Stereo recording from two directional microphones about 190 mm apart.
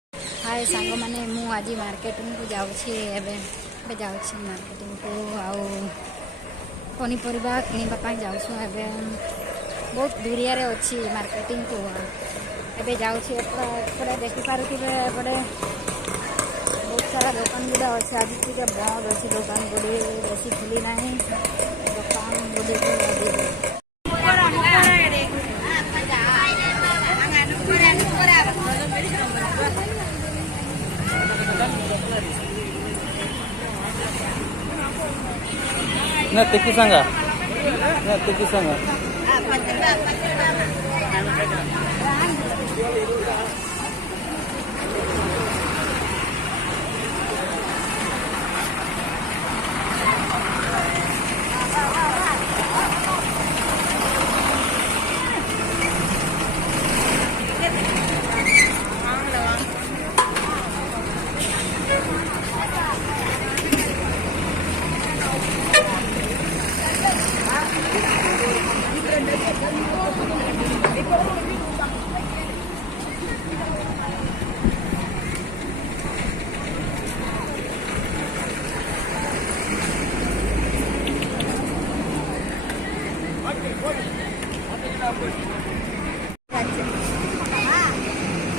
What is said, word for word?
हाय सांग मैंने मु आज मार्केटिंग को जाऊँगी एवं जाऊँगी मार्केटिंग को आउ पनीपरिया किणवाई जाऊँ एवं बहुत दूरिया रे अच्छी मार्केटिंग को एवं जाऊँगी एपटे देखिपारे एपटे बहुत सारा दुकान गुड़ा अच्छे आज टे बंद अच्छी दुकान गुड़ी बेसी खुली ना दुकान गुड़ी ना तिकी सांगा ना तिकी सांगा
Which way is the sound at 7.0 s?
Centre (ahead or behind).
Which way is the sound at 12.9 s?
Centre (ahead or behind).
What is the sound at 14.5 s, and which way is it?
Speech, 10° left (ahead or behind).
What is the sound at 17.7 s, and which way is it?
Speech, 15° left (ahead or behind).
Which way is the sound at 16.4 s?
25° right (ahead or behind).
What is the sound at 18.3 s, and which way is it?
Speech, 50° right (ahead or behind).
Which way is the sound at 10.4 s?
10° left (ahead or behind).